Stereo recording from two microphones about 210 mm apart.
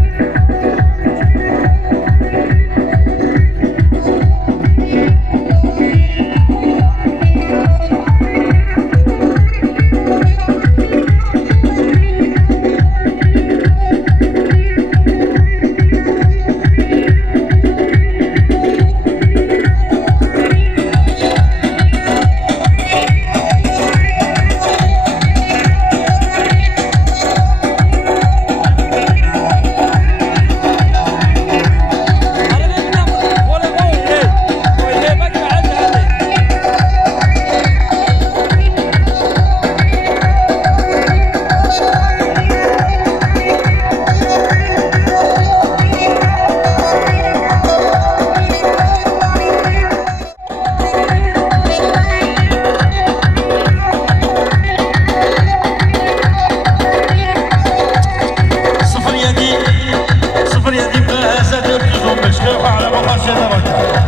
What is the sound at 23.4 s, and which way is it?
Music, 10° left (ahead or behind).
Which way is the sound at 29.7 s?
10° left (ahead or behind).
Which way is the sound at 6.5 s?
30° right (ahead or behind).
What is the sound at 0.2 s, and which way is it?
Music, 50° right (ahead or behind).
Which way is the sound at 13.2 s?
5° right (ahead or behind).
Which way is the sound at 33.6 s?
10° right (ahead or behind).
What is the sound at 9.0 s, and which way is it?
Music, 50° right (ahead or behind).